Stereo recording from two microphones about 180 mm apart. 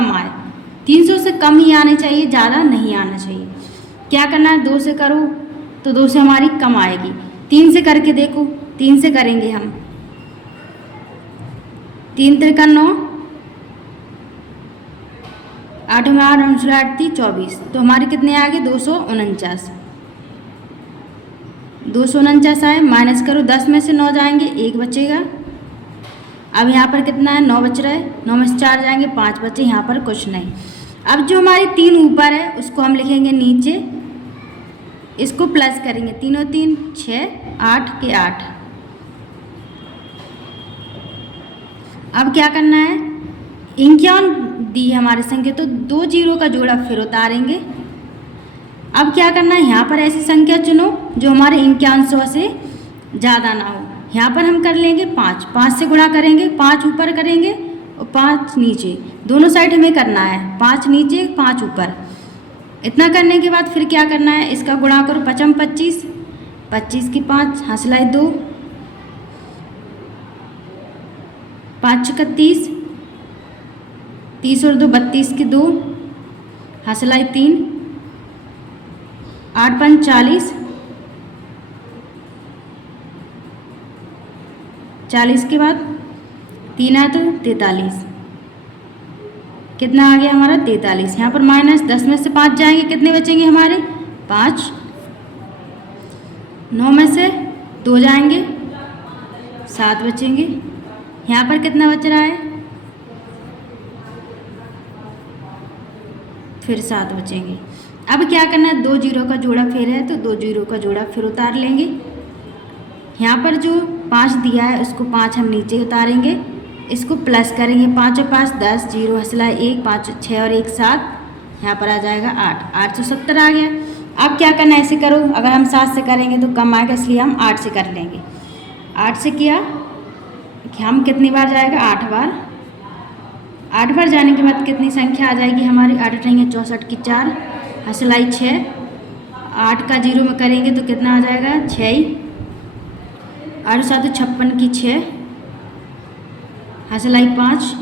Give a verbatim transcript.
कम आए। तीन सौ से कम ही आने चाहिए, ज़्यादा नहीं आना चाहिए। क्या करना है, दो से करो तो दो से हमारी कम आएगी। तीन से करके देखो, तीन से करेंगे हम, तीन त्रिका नौ, आठ में आठ उनसठ चौबीस, तो हमारे कितने आ गए, दो सौ उनचास। दो सौ उनचास आए, माइनस करो, दस में से नौ जाएंगे, एक बचेगा। अब यहाँ पर कितना है, नौ बच रहा है, नौ में से चार जाएंगे, पाँच बचे, यहाँ पर कुछ नहीं। अब जो हमारी तीन ऊपर है उसको हम लिखेंगे नीचे, इसको प्लस करेंगे, तीनों तीन छः, आठ के आठ। अब क्या करना है, इक्यावन दी हमारे संख्या, तो दो जीरो का जोड़ा फिर उतारेंगे। अब क्या करना है, यहाँ पर ऐसी संख्या चुनो जो हमारे इक्यावन सौ से ज़्यादा ना हो। यहाँ पर हम कर लेंगे पाँच, पाँच से गुणा करेंगे, पाँच ऊपर करेंगे और पाँच नीचे, दोनों साइड हमें करना है, पाँच नीचे पाँच ऊपर। इतना करने के बाद फिर क्या करना है, इसका गुणा करो, पचम पच्चीस, पच्चीस की पाँच, हंसलाई दो, पाँच छक्का तीस, तीस और दो बत्तीस की दो, हंसलाई तीन, आठ पंच चालीस, चालीस के बाद तीन है तो तैतालीस, कितना आ गया हमारा, तैतालीस। यहाँ पर माइनस, दस में से पाँच जाएंगे, कितने बचेंगे हमारे, पाँच। नौ में से दो जाएंगे, सात बचेंगे। यहाँ पर कितना बच रहा है, फिर सात बचेंगे। अब क्या करना है, दो जीरो का जोड़ा फिर है तो दो जीरो का जोड़ा फिर उतार लेंगे। यहाँ पर जो पाँच दिया है उसको पाँच हम नीचे उतारेंगे, इसको प्लस करेंगे, पाँच और पाँच दस, जीरो हंसला एक, पाँच छः और एक सात, यहाँ पर आ जाएगा आठ, आठ सौ सत्तर आ गया। अब क्या करना है, ऐसे करो, अगर हम सात से करेंगे तो कम आएगा, इसलिए हम आठ से कर लेंगे। आठ से किया, हम कितनी बार जाएगा, आठ बार। आठ बार जाने के बाद कितनी संख्या आ जाएगी हमारी, आठ रहेंगे चौंसठ की चार, हंसलाई छः, आठ का जीरो में करेंगे तो कितना आ जाएगा, छः, आठ सात छप्पन की छः, हंसलाई पाँच,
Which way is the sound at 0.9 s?
45° right (ahead or behind).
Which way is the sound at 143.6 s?
40° right (ahead or behind).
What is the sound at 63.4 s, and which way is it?
A woman's voice, 50° right (ahead or behind).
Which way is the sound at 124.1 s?
40° right (ahead or behind).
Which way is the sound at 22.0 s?
45° right (ahead or behind).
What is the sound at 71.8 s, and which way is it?
A woman's voice, 45° right (ahead or behind).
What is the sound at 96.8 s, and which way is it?
A woman's voice, 45° right (ahead or behind).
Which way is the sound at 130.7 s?
40° right (ahead or behind).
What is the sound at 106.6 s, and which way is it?
A woman's voice, 50° right (ahead or behind).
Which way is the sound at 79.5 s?
45° right (ahead or behind).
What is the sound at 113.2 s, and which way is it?
A woman's voice, 45° right (ahead or behind).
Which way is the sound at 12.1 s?
45° right (ahead or behind).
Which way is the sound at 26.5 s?
50° right (ahead or behind).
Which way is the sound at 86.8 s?
45° right (ahead or behind).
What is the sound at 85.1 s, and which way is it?
A woman's voice, 45° right (ahead or behind).